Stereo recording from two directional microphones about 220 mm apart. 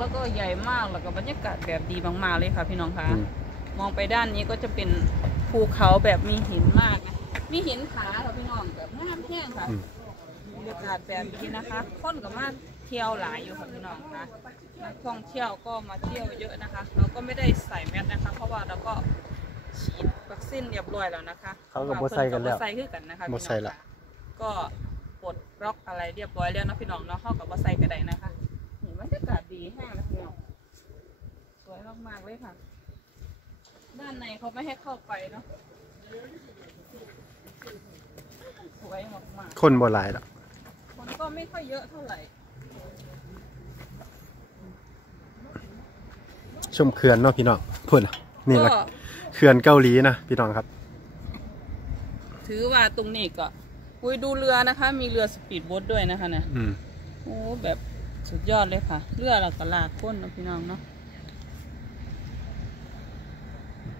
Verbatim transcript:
แล้วก็ใหญ่มากแล้วก็บรรยากาศแบบดีมากๆเลยค่ะพี่น้องคะมองไปด้านนี้ก็จะเป็นภูเขาแบบมีหินมากนะมีหินขาเราพี่น้องแบบงามแห้งค่ะบรรยากาศแบบนี้นะคะคนก็มาเที่ยวหลายอยู่ค่ะพี่น้องคะนักท่องเที่ยวก็มาเที่ยวเยอะนะคะเราก็ไม่ได้ใส่แมสนะคะเพราะว่าเราก็ฉีดวัคซีนเรียบร้อยแล้วนะคะเขาก็บ่ใส่กันแล้วบ่ใส่คือกันนะคะพี่น้องค่ะก็ปลดล็อกอะไรเรียบร้อยแล้วนะพี่น้องเนาะเข้ากับบ่ใส่กันได้นะคะนี่บรรยากาศดีแห้งนะพี่น้องสวยมากๆเลยค่ะด้านในเขาไม่ให้เข้าไปเนาะสวยมากๆคนบ่หลายหรอกคนก็ไม่ค่อยเยอะเท่าไหร่ชมเขื่อนเนาะพี่น้องพูดนี่แหละเขื่อนเกาหลีนะพี่น้องครับถือว่าตรงนี้ก็อุ้ยดูเรือนะคะมีเรือสปีดโบ๊ทด้วยนะคะเนี่ยโอ้แบบสุดยอดเลยค่ะเรือเราก็ลากก้นนะพี่น้องเนาะ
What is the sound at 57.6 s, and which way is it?
Speech, 25° right (ahead or behind).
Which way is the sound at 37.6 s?
5° left (ahead or behind).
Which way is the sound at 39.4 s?
5° left (ahead or behind).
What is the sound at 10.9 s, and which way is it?
Speech, 15° left (ahead or behind).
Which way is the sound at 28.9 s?
5° left (ahead or behind).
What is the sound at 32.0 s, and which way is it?
Speech, 10° left (ahead or behind).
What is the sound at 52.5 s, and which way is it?
Speech, 45° right (ahead or behind).